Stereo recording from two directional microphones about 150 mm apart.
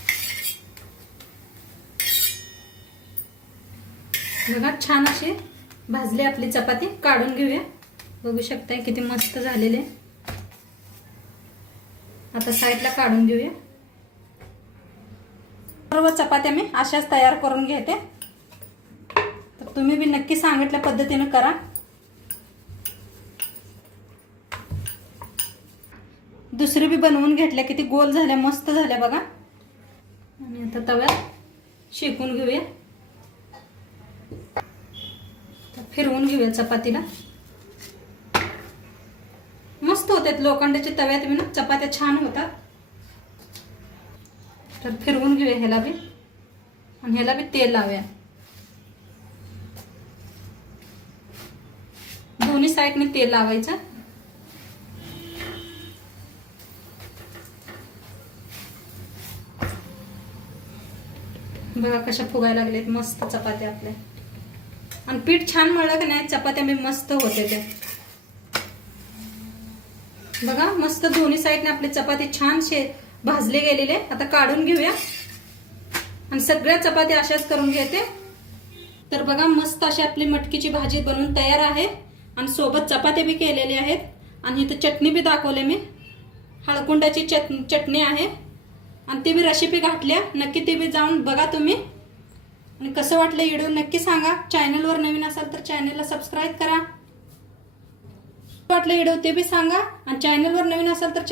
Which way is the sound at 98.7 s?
60° right (ahead or behind).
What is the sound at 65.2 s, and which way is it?
A woman's voice, 90° left.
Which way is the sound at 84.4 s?
45° right (ahead or behind).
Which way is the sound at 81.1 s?
65° right (ahead or behind).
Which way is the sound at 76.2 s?
80° left.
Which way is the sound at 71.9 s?
80° left.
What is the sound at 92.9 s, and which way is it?
A woman's voice, 50° right (ahead or behind).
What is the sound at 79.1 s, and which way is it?
A woman's voice, 60° right (ahead or behind).